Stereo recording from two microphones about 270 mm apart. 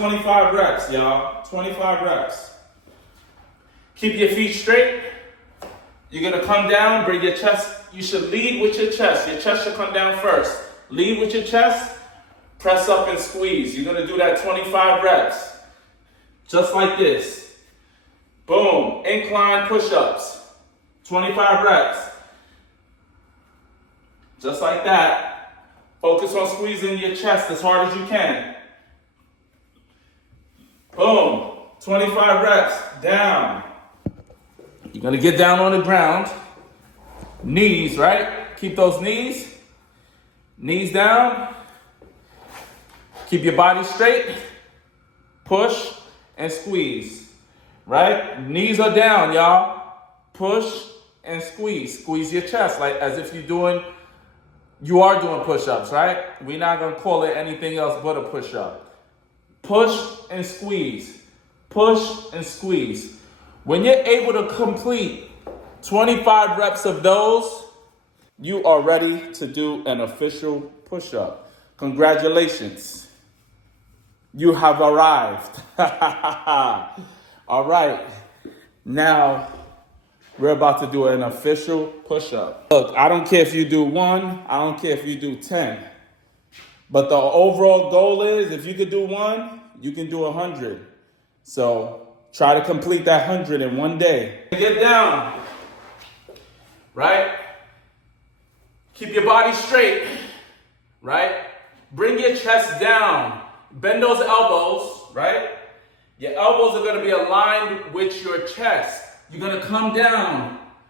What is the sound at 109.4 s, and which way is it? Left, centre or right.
A man's voice, centre.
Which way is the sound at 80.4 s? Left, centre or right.
Centre.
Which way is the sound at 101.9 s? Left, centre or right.
Centre.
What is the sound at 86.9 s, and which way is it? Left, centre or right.
Speech, centre.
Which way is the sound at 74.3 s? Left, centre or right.
Centre.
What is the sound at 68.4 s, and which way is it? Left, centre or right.
Speech, centre.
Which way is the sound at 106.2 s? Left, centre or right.
Centre.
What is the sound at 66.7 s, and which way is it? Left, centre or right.
Speech, centre.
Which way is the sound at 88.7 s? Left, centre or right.
Centre.